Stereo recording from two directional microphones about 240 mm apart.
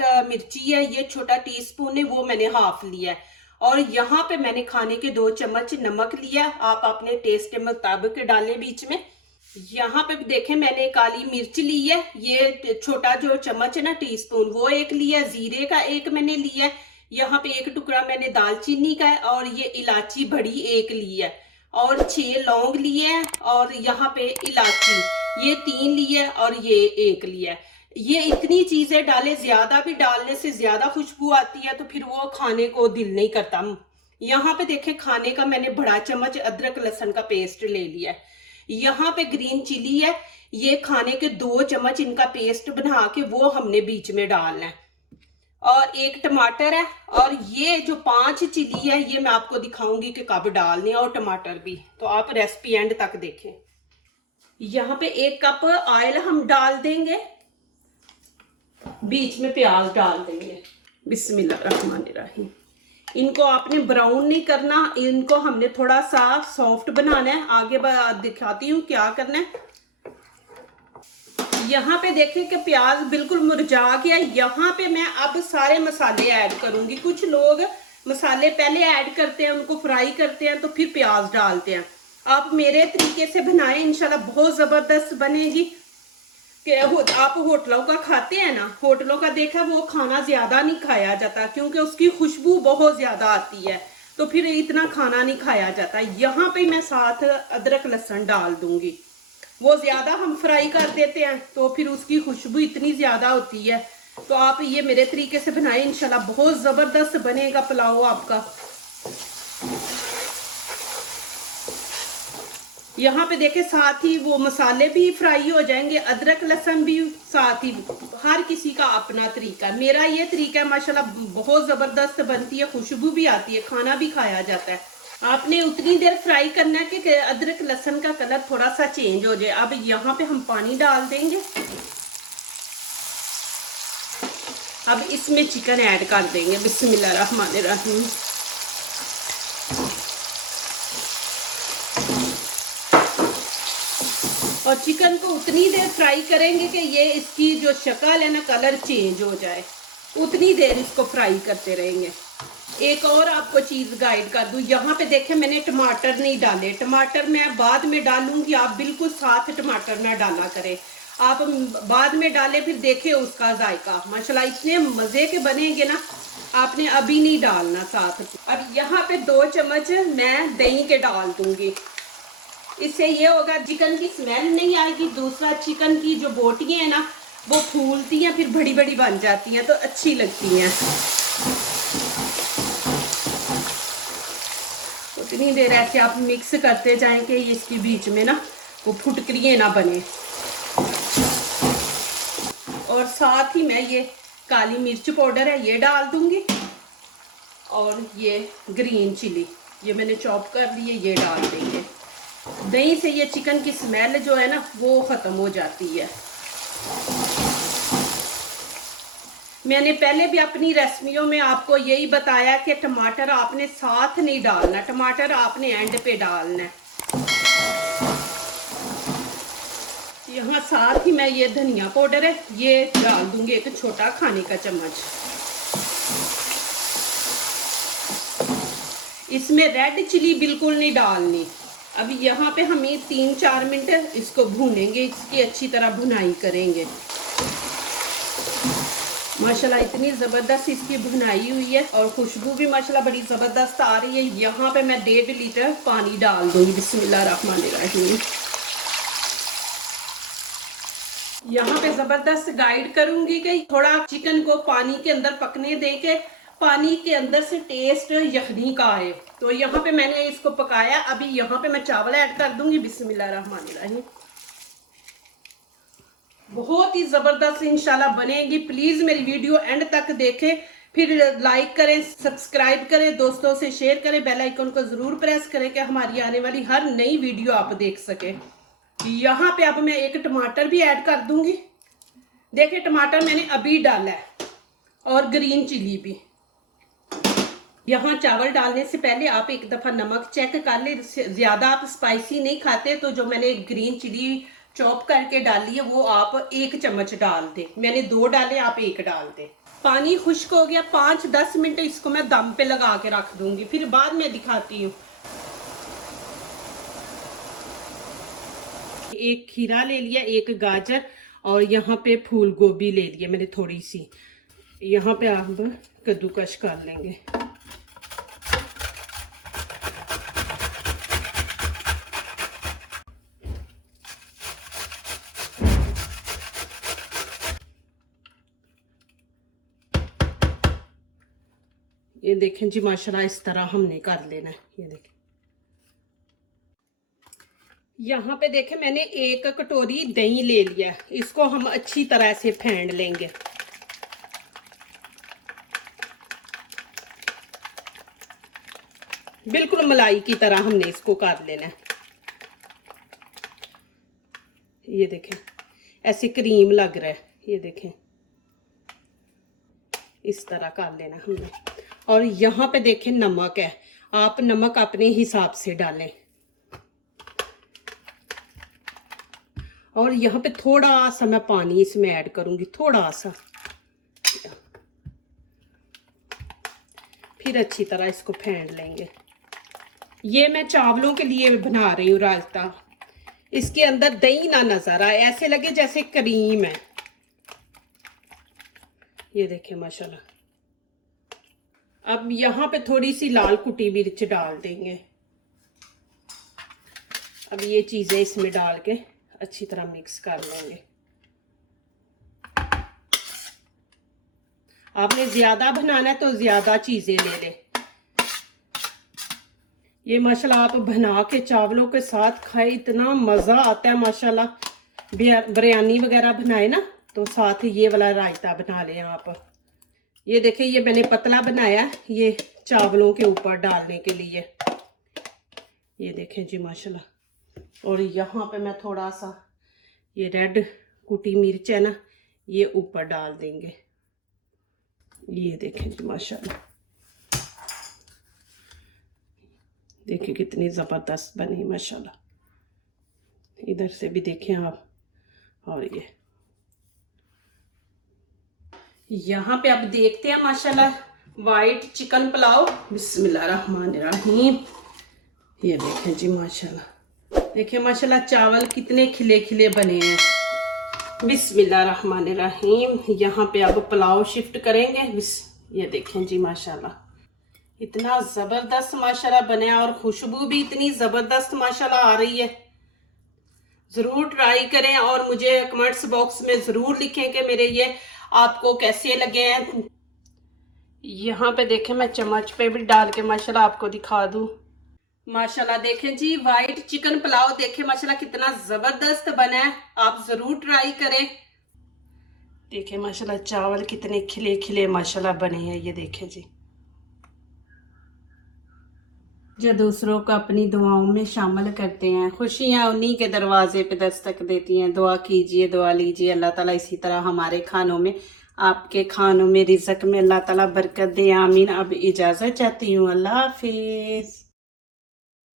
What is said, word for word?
मिर्ची है, ये छोटा टीस्पून है, वो मैंने हाफ लिया है। और यहाँ पे मैंने खाने के दो चम्मच नमक लिया, आप अपने टेस्ट के मुताबिक डालें बीच में। यहाँ पे देखें मैंने काली मिर्च ली है, ये छोटा जो चम्मच है ना टीस्पून, वो एक लिया। जीरे का एक मैंने लिया है, यहाँ पे एक टुकड़ा मैंने दालचीनी का है, और ये इलायची बड़ी एक ली है, और छह लौंग लिए हैं, और यहाँ पे इलायची ये तीन लिए और ये एक लिया है। ये इतनी चीजें डालें, ज्यादा भी डालने से ज्यादा खुशबू आती है तो फिर वो खाने को दिल नहीं करता। यहाँ पे देखें खाने का मैंने बड़ा चम्मच अदरक लहसुन का पेस्ट ले लिया है। यहाँ पे ग्रीन चिली है, ये खाने के दो चम्मच इनका पेस्ट बना के वो हमने बीच में डालना है। और एक टमाटर है, और ये जो पांच चिली है ये मैं आपको दिखाऊंगी कि कब डालनी है, और टमाटर भी, तो आप रेसिपी एंड तक देखें। यहाँ पे एक कप ऑयल हम डाल देंगे, बीच में प्याज डाल देंगे। बिस्मिल्लाहिर्रहमानिर्रहीम। इनको आपने ब्राउन नहीं करना, इनको हमने थोड़ा सा सॉफ्ट बनाना है। आगे दिखाती हूँ क्या करना है। यहाँ पे देखें कि प्याज बिल्कुल मुरझा गया। यहाँ पे मैं अब सारे मसाले ऐड करूंगी। कुछ लोग मसाले पहले ऐड करते हैं, उनको फ्राई करते हैं, तो फिर प्याज डालते हैं। आप मेरे तरीके से बनाएं, इंशाल्लाह बहुत जबरदस्त बनेगी। कि आप होटलों का खाते हैं ना, होटलों का देखा वो खाना ज्यादा नहीं खाया जाता, क्योंकि उसकी खुशबू बहुत ज्यादा आती है, तो फिर इतना खाना नहीं खाया जाता। यहाँ पे मैं साथ अदरक लहसुन डाल दूंगी। वो ज्यादा हम फ्राई कर देते हैं तो फिर उसकी खुशबू इतनी ज्यादा होती है। तो आप ये मेरे तरीके से बनाएं, इंशाल्लाह बहुत जबरदस्त बनेगा पुलाव आपका। यहाँ पे देखे साथ ही वो मसाले भी फ्राई हो जाएंगे, अदरक लहसुन भी साथ ही। हर किसी का अपना तरीका, मेरा ये तरीका है माशाल्लाह बहुत जबरदस्त बनती है, खुशबू भी आती है, खाना भी खाया जाता है। आपने उतनी देर फ्राई करना है कि अदरक लहसुन का कलर थोड़ा सा चेंज हो जाए। अब यहाँ पे हम पानी डाल देंगे। अब इसमें चिकन ऐड कर देंगे। बिस्मिल्लाहिर्रहमानिर्रहीम। और चिकन को उतनी देर फ्राई करेंगे कि ये इसकी जो शक्ल है ना कलर चेंज हो जाए, उतनी देर इसको फ्राई करते रहेंगे। एक और आपको चीज गाइड कर दूं, यहाँ पे देखें मैंने टमाटर नहीं डाले। टमाटर मैं बाद में डालूंगी, आप बिल्कुल साथ टमाटर ना डाला करें। आप बाद में डालें, फिर देखें उसका जायका माशाल्लाह इतने मजे के बनेंगे ना, आपने अभी नहीं डालना साथ। अब यहाँ पे दो चम्मच मैं दही के डाल दूंगी। इससे ये होगा चिकन की स्मेल नहीं आएगी। दूसरा चिकन की जो बोटियां हैं ना वो फूलती हैं, फिर बड़ी बड़ी बन जाती हैं तो अच्छी लगती हैं। उतनी देर ऐसे आप मिक्स करते जाएं कि इसके बीच में ना वो फुटकरियाँ ना बने। और साथ ही मैं ये काली मिर्च पाउडर है ये डाल दूंगी, और ये ग्रीन चिली ये मैंने चॉप कर ली है ये डाल देंगे। दही से ये चिकन की स्मेल जो है ना वो ख़त्म हो जाती है। मैंने पहले भी अपनी रेसिपियों में आपको यही बताया कि टमाटर आपने साथ नहीं डालना, टमाटर आपने एंड पे डालना है। यहाँ साथ ही मैं ये धनिया पाउडर है ये डाल दूंगी, एक छोटा खाने का चम्मच। इसमें रेड चिली बिल्कुल नहीं डालनी। अब यहाँ पे हम तीन चार मिनट इसको भूनेंगे, इसकी अच्छी तरह भुनाई करेंगे। माशाल्लाह इतनी ज़बरदस्त इसकी भुनाई हुई है और खुशबू भी माशाल्लाह बड़ी ज़बरदस्त आ रही है। यहाँ पे मैं डेढ़ लीटर पानी डाल दूँगी। बिस्मिल्लाहिर्रहमानिर्रहीम। यहाँ पे ज़बरदस्त गाइड करूँगी कि थोड़ा चिकन को पानी के अंदर पकने दे के पानी के अंदर से टेस्ट यखनी का आए। तो यहाँ पे मैंने इसको पकाया। अभी यहाँ पे मैं चावल ऐड कर दूंगी। बिस्मिल्लाहिर्रहमानिर्रहीम। बहुत ही ज़बरदस्त इंशाल्लाह बनेगी। प्लीज़ मेरी वीडियो एंड तक देखें, फिर लाइक करें, सब्सक्राइब करें, दोस्तों से शेयर करें, बेल आइकन को ज़रूर प्रेस करें कि हमारी आने वाली हर नई वीडियो आप देख सकें। यहाँ पे अब मैं एक टमाटर भी ऐड कर दूंगी। देखिए टमाटर मैंने अभी डाला है और ग्रीन चिली भी। यहाँ चावल डालने से पहले आप एक दफ़ा नमक चेक कर ले। ज़्यादा आप स्पाइसी नहीं खाते तो जो मैंने ग्रीन चिली चॉप करके डाली है वो आप एक चम्मच डाल दें। मैंने दो डाले, आप एक डाल दें। पानी खुश्क हो गया, पाँच दस मिनट इसको मैं दम पे लगा के रख दूंगी, फिर बाद में दिखाती हूँ। एक खीरा ले लिया, एक गाजर और यहाँ पे फूल गोभी ले लिया मैंने थोड़ी सी। यहाँ पे आप कद्दूकश कर लेंगे। ये देखें जी माशाल्लाह इस तरह हमने कर लेना है। ये देखें यहाँ पे देखें मैंने एक कटोरी दही ले लिया है, इसको हम अच्छी तरह से फेंट लेंगे। बिल्कुल मलाई की तरह हमने इसको कर लेना है। ये देखें ऐसे क्रीम लग रहा है, ये देखें इस तरह कर लेना हमने। और यहाँ पे देखें नमक है, आप नमक अपने हिसाब से डालें। और यहाँ पे थोड़ा सा मैं पानी इसमें ऐड करूंगी, थोड़ा सा। फिर अच्छी तरह इसको फेंट लेंगे। ये मैं चावलों के लिए बना रही हूँ रायता। इसके अंदर दही ना नजर आए, ऐसे लगे जैसे क्रीम है। ये देखें माशाल्लाह। अब यहाँ पे थोड़ी सी लाल कुटी मिर्च डाल देंगे। अब ये चीजें इसमें डाल के अच्छी तरह मिक्स कर लेंगे। आपने ज्यादा बनाना है तो ज्यादा चीजें ले लें। ये माशाल्लाह आप बना के चावलों के साथ खाए, इतना मजा आता है माशाल्लाह। बिरयानी वगैरह बनाए ना तो साथ ये वाला रायता बना लें आप। ये देखिए ये मैंने पतला बनाया, ये चावलों के ऊपर डालने के लिए। ये देखें जी माशाल्लाह। और यहाँ पे मैं थोड़ा सा ये रेड कुटी मिर्च है ना, ये ऊपर डाल देंगे। ये देखें जी माशाल्लाह, देखिए कितनी ज़बरदस्त बनी माशाल्लाह। इधर से भी देखें आप। और ये यहाँ पे अब देखते हैं माशाल्लाह वाइट चिकन पुलाव। बिस्मिल्लाहिर्रहमानिर्रहीम। ये देखें जी माशाल्लाह, देखिए माशाल्लाह चावल कितने खिले खिले बने हैं। बिस्मिल्लाहिर्रहमानिर्रहीम। यहाँ पे अब पुलाव शिफ्ट करेंगे। ये देखें जी माशाल्लाह इतना ज़बरदस्त माशाल्लाह बना और खुशबू भी इतनी ज़बरदस्त माशाल्लाह आ रही है। ज़रूर ट्राई करें और मुझे कमेंट्स बॉक्स में ज़रूर लिखें कि मेरे ये आपको कैसे लगे हैं। यहाँ पे देखें मैं चम्मच पे भी डाल के माशाल्लाह आपको दिखा दूँ। माशाल्लाह देखें जी वाइट चिकन पुलाव देखें माशाल्लाह कितना ज़बरदस्त बना है। आप ज़रूर ट्राई करें। देखें माशाल्लाह चावल कितने खिले खिले माशाल्लाह बने हैं। ये देखें जी। जो दूसरों को अपनी दुआओं में शामिल करते हैं, खुशियां उन्हीं के दरवाजे पे दस्तक देती हैं। दुआ कीजिए, दुआ लीजिए, अल्लाह ताला इसी तरह हमारे खानों में, आपके खानों में, रिज़्क़ में अल्लाह ताला बरकत दे। आमीन। अब इजाज़त चाहती हूँ। अल्लाह हाफिज़।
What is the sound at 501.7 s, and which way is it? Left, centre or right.
Speech, centre.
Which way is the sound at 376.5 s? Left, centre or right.
Centre.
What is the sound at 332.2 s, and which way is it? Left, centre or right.
Speech, right.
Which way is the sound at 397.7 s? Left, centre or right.
Right.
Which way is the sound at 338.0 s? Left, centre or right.
Left.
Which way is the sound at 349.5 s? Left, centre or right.
Left.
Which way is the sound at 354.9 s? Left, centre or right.
Left.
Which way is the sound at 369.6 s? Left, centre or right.
Left.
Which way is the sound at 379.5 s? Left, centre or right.
Centre.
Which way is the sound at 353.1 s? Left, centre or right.
Centre.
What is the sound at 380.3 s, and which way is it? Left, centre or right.
A woman's voice, right.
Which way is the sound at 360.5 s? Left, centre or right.
Left.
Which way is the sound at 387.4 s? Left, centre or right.
Centre.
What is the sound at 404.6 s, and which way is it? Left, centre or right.
Speech, right.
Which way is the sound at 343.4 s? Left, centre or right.
Centre.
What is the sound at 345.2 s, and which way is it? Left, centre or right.
Typewriter, centre.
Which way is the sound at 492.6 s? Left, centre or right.
Centre.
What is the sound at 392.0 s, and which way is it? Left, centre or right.
A woman's voice, right.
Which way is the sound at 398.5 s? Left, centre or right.
Right.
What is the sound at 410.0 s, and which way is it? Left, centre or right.
Speech, right.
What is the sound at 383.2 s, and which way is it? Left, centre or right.
A woman's voice, left.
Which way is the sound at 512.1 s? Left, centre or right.
Centre.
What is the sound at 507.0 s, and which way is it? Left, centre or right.
Speech, centre.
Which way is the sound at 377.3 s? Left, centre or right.
Left.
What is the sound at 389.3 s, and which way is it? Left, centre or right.
A woman's voice, left.